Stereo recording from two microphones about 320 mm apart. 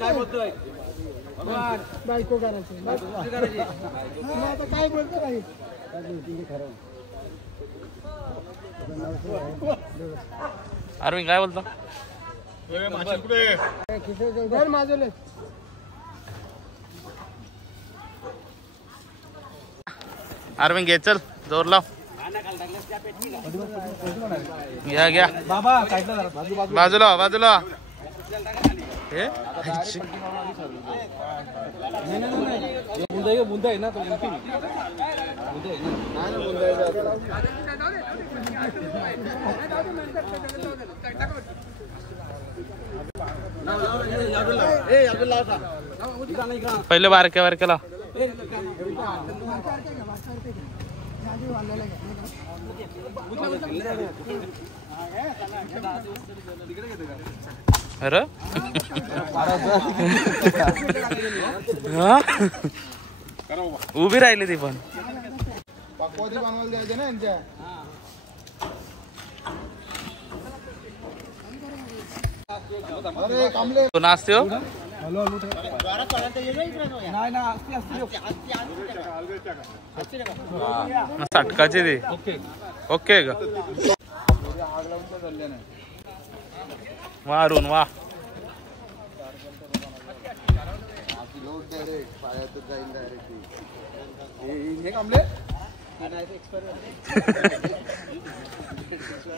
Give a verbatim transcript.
काय बोलतोय भगवान बायको करायची बायको करायची मग आता काय बोलतो नाही अरविंद काय बोलतो ए माशी कुठे किती घर माजवले अरविंद घे चल जोर लाव घ्या घ्या बाबा बाजूला बाजूला हे नाही नाही बुंदा आहे बुंदा आहे ना तो बुंदा आहे ना बुंदा आहे पहिले बारक्या बारक्याला अरे उभी राहिली ती पण पकवादी बनवायला द्यायचे ना यांच्या अरे कामले तो नाचते हो हॅलो हॅलो नाही ना असती असती सटकाचे ते ओके ओके का मारून वा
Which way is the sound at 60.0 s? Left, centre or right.
Centre.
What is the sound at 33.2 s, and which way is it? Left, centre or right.
Speech, centre.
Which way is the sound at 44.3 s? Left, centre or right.
Left.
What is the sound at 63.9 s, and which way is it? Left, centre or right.
Speech, centre.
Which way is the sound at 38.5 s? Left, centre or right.
Left.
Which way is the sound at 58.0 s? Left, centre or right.
Centre.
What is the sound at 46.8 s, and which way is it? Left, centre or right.
Speech, centre.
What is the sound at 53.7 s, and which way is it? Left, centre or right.
Speech, left.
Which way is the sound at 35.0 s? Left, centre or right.
Left.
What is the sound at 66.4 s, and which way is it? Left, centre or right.
Speech, right.